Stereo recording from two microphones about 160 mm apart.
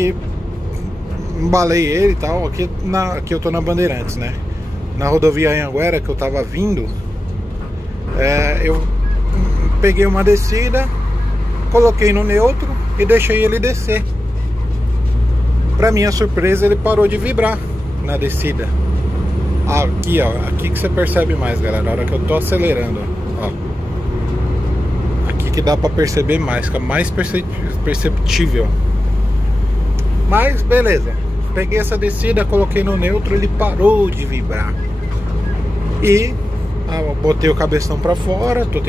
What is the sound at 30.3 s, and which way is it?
Speech, 10° right (ahead or behind).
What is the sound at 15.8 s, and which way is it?
Speech, 20° right (ahead or behind).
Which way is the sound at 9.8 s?
15° right (ahead or behind).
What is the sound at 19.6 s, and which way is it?
Speech, 15° right (ahead or behind).